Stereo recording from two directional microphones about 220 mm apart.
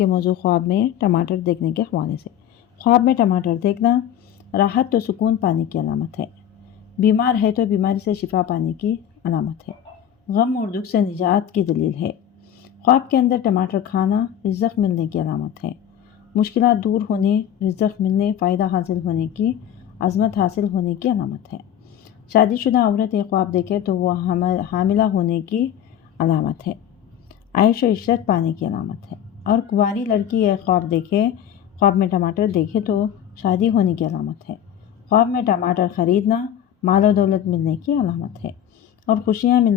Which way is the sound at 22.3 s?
45° left (ahead or behind).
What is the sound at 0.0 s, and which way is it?
Speech, 45° left (ahead or behind).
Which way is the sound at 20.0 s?
45° left (ahead or behind).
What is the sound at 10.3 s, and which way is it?
Speech, 40° left (ahead or behind).